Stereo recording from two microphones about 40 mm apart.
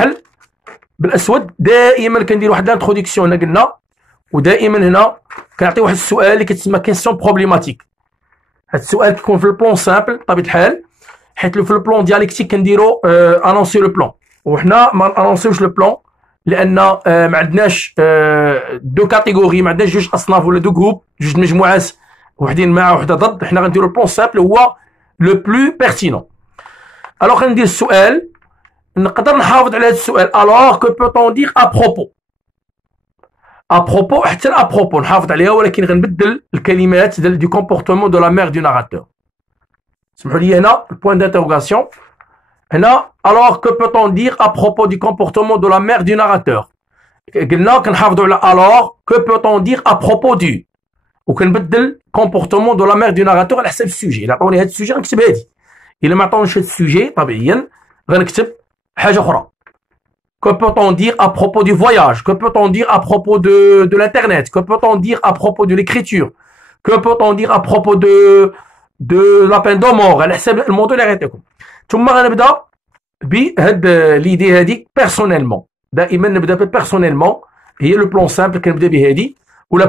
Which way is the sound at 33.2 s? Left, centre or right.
Centre.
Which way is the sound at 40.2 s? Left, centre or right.
Right.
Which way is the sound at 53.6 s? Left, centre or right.
Centre.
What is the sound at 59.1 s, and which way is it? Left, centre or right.
Speech, right.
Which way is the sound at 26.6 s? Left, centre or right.
Centre.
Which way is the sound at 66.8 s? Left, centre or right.
Right.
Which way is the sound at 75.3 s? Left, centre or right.
Right.